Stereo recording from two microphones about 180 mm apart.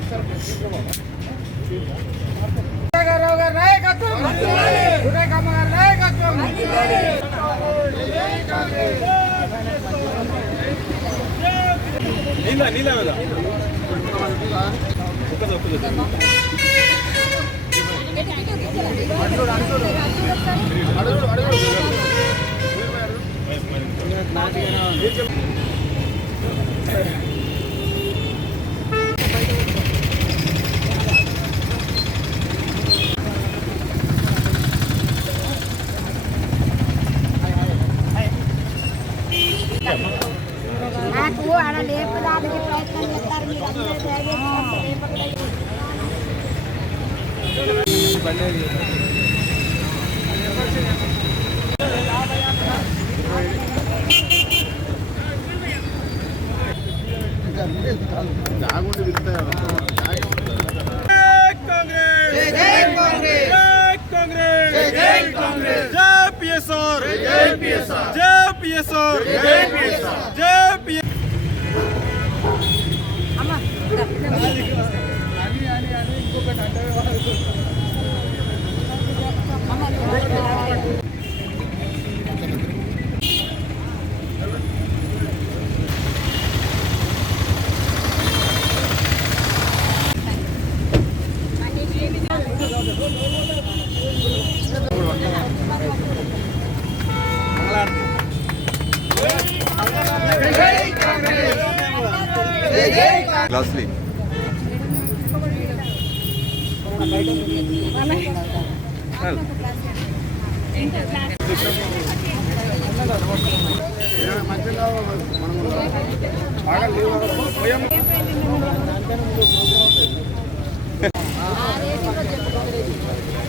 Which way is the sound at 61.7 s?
75° right (ahead or behind).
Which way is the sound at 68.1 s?
5° left (ahead or behind).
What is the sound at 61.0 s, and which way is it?
Vehicle, 75° right (ahead or behind).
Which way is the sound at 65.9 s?
20° right (ahead or behind).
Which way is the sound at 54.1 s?
5° left (ahead or behind).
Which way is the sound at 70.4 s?
5° left (ahead or behind).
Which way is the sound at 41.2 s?
Centre (ahead or behind).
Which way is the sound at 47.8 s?
55° right (ahead or behind).